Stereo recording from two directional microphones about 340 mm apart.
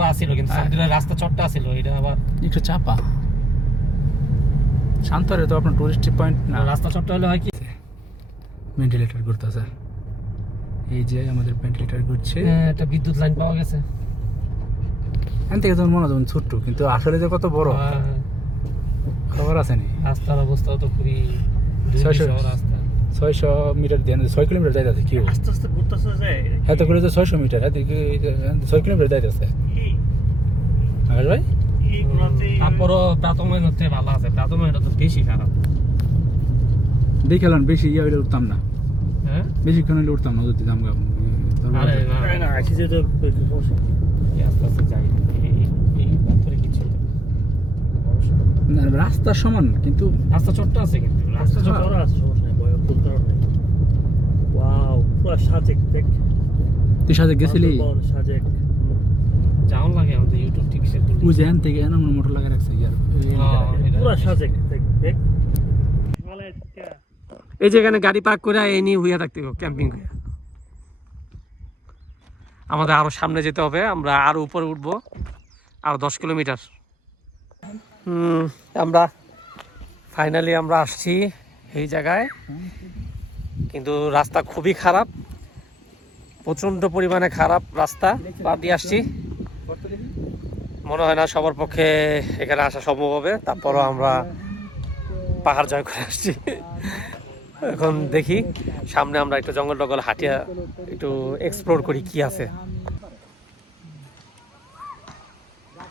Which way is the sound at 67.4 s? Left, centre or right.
Centre.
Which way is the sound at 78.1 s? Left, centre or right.
Centre.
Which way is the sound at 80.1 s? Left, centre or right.
Centre.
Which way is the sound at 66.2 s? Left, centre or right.
Left.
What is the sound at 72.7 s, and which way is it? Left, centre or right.
Speech, centre.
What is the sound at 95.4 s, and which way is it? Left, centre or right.
Speech, centre.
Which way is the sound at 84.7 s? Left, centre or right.
Centre.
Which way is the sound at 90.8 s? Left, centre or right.
Centre.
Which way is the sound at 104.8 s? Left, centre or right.
Centre.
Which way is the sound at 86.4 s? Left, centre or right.
Centre.